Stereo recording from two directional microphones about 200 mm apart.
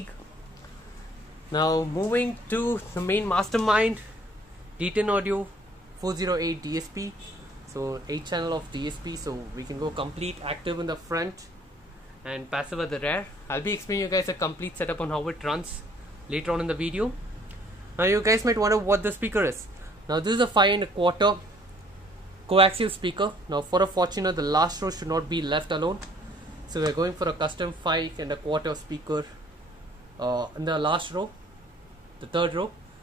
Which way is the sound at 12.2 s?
5° right (ahead or behind).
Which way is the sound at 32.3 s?
25° right (ahead or behind).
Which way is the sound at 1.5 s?
20° left (ahead or behind).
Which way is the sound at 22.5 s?
30° right (ahead or behind).